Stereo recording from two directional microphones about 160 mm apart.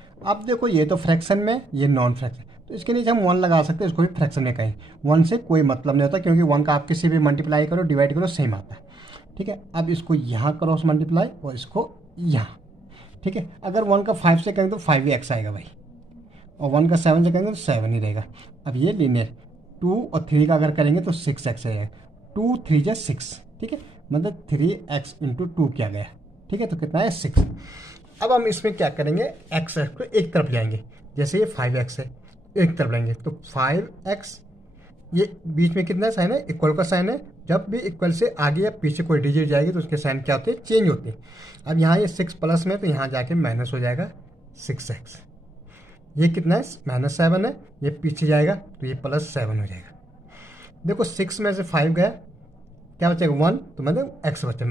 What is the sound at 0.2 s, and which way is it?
A man's voice, 30° right (ahead or behind).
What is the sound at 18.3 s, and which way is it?
A man's voice, 35° right (ahead or behind).